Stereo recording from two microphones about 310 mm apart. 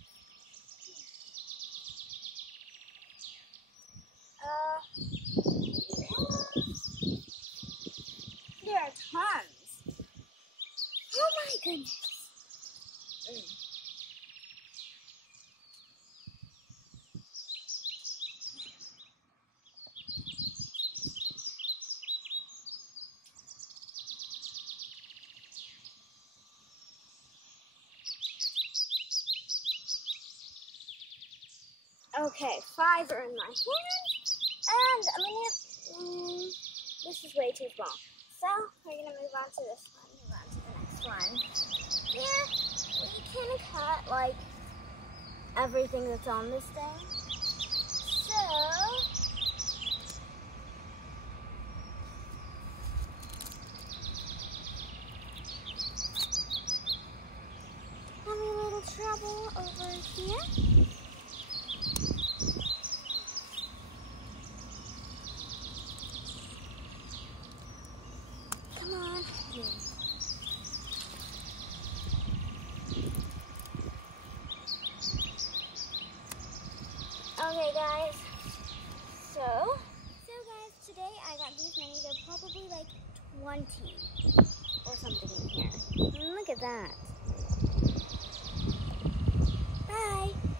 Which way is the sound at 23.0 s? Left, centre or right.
Right.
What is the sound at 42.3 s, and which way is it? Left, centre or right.
Bird, right.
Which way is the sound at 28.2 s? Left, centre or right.
Centre.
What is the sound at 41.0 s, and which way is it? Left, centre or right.
Speech, centre.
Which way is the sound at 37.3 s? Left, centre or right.
Centre.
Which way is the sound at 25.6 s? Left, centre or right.
Centre.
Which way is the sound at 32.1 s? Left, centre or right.
Centre.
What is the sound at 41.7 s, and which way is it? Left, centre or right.
Bird, centre.